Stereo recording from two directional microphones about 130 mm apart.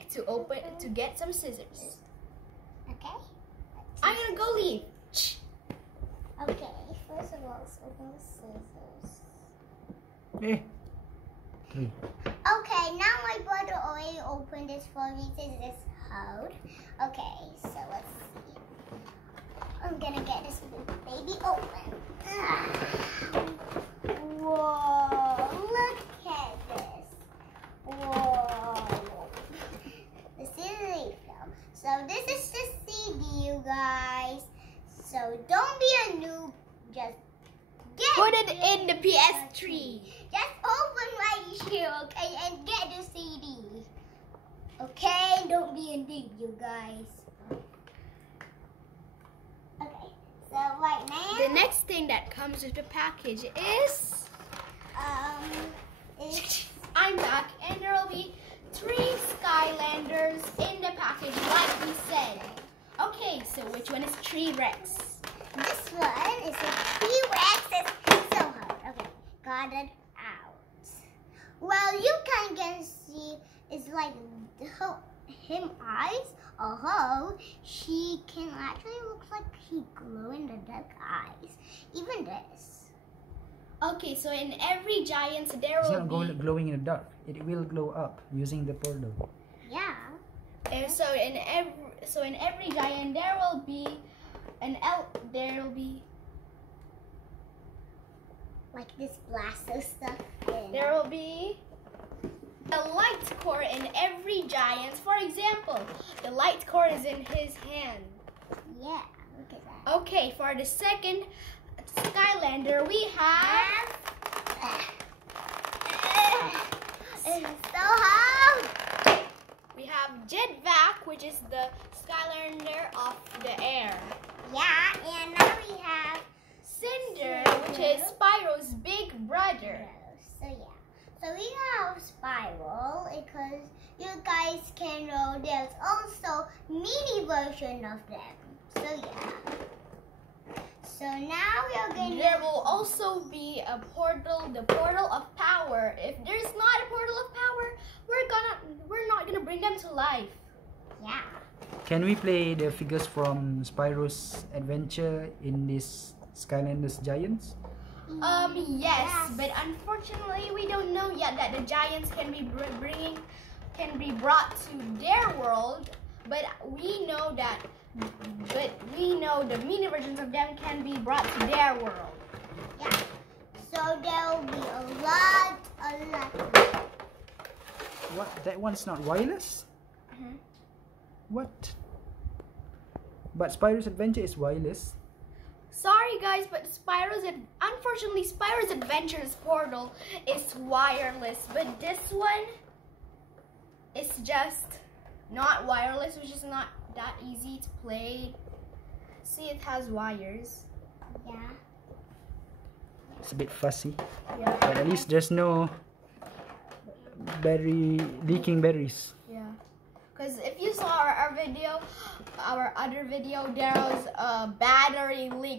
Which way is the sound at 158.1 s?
35° right (ahead or behind).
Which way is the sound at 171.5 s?
15° right (ahead or behind).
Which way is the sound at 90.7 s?
85° right.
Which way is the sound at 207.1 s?
15° left (ahead or behind).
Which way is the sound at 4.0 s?
40° right (ahead or behind).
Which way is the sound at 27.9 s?
20° right (ahead or behind).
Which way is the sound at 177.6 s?
5° right (ahead or behind).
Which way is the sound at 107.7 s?
45° right (ahead or behind).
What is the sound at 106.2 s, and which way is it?
Speech, 55° right (ahead or behind).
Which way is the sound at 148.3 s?
30° right (ahead or behind).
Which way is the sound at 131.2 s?
10° right (ahead or behind).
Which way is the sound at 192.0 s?
10° right (ahead or behind).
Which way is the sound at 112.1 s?
65° right (ahead or behind).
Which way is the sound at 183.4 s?
15° right (ahead or behind).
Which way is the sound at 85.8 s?
Centre (ahead or behind).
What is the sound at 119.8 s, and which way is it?
A woman's voice, 70° right (ahead or behind).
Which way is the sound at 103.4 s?
60° right (ahead or behind).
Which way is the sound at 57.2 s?
30° right (ahead or behind).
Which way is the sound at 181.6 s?
5° right (ahead or behind).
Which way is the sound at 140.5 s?
5° left (ahead or behind).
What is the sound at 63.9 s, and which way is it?
A woman's voice, 55° right (ahead or behind).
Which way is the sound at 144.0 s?
40° right (ahead or behind).